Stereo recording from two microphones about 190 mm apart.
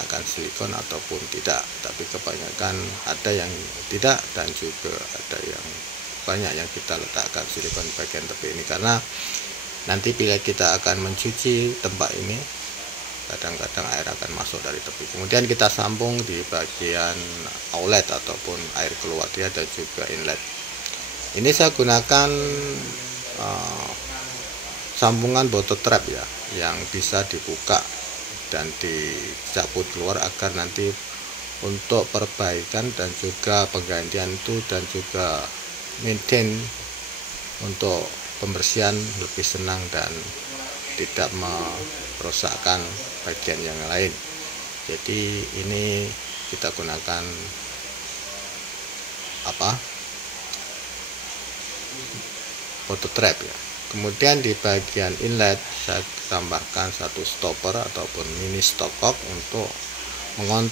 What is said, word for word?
akan silikon ataupun tidak, tapi kebanyakan ada yang tidak dan juga ada yang banyak yang kita letakkan silikon bagian tepi ini, karena nanti bila kita akan mencuci tempat ini kadang-kadang air akan masuk dari tepi. Kemudian kita sambung di bagian outlet ataupun air keluar, dia ada juga inlet. Ini saya gunakan uh, sambungan bottle trap ya, yang bisa dibuka dan dicabut keluar agar nanti untuk perbaikan dan juga penggantian itu dan juga maintain untuk pembersihan lebih senang dan tidak merosakkan bagian yang lain. Jadi ini kita gunakan apa bottle trap ya. Kemudian di bagian inlet saya tambahkan satu stopper ataupun mini stopcock untuk mengontrol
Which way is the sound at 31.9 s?
15° right (ahead or behind).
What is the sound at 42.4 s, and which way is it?
Speech, 15° right (ahead or behind).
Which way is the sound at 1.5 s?
15° right (ahead or behind).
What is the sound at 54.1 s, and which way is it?
Speech, 15° right (ahead or behind).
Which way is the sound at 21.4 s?
15° right (ahead or behind).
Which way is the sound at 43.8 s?
20° right (ahead or behind).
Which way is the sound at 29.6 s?
15° right (ahead or behind).